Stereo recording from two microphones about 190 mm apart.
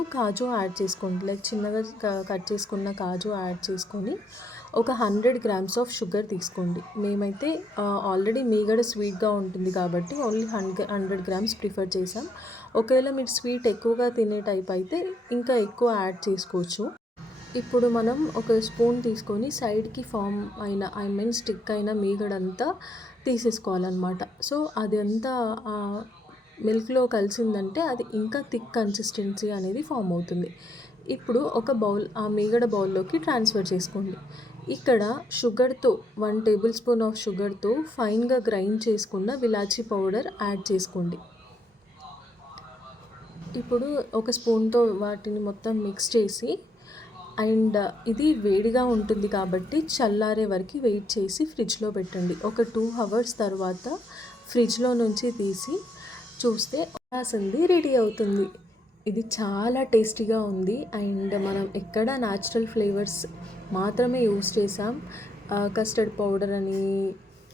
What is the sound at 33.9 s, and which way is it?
A woman's voice, 10° left (ahead or behind).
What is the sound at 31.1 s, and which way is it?
Speech, 15° left (ahead or behind).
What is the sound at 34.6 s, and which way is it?
A woman's voice, 20° left (ahead or behind).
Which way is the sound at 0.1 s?
15° left (ahead or behind).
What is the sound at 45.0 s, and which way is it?
A woman's voice, 20° left (ahead or behind).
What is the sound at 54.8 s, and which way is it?
A woman's voice, 20° left (ahead or behind).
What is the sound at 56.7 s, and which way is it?
A woman's voice, 15° left (ahead or behind).